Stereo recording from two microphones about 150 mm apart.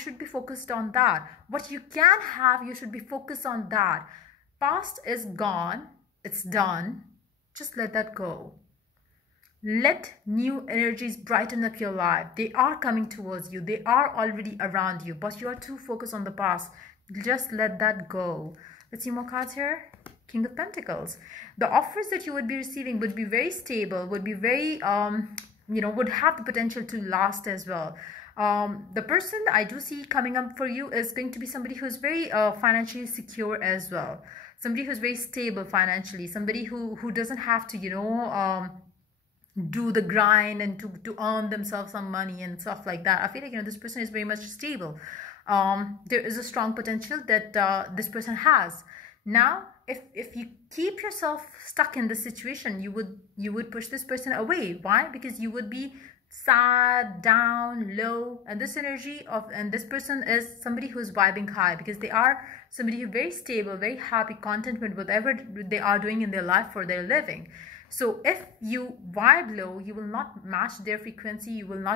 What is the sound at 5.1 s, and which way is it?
A woman's voice, 25° right (ahead or behind).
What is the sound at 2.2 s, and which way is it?
A woman's voice, 65° right (ahead or behind).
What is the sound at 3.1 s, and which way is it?
A woman's voice, 25° right (ahead or behind).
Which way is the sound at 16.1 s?
25° right (ahead or behind).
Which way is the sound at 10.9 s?
65° right (ahead or behind).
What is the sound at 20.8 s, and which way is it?
A woman's voice, 20° right (ahead or behind).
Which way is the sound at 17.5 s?
25° right (ahead or behind).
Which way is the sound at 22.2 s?
25° right (ahead or behind).